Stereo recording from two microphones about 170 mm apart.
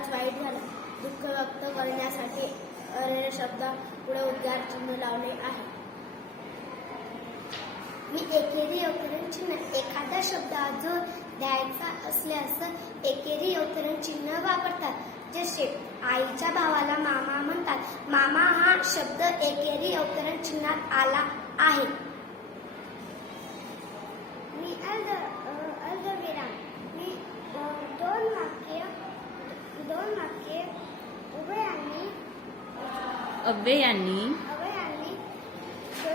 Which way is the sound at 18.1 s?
15° right (ahead or behind).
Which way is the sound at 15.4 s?
15° right (ahead or behind).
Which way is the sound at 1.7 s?
15° right (ahead or behind).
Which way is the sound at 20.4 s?
15° right (ahead or behind).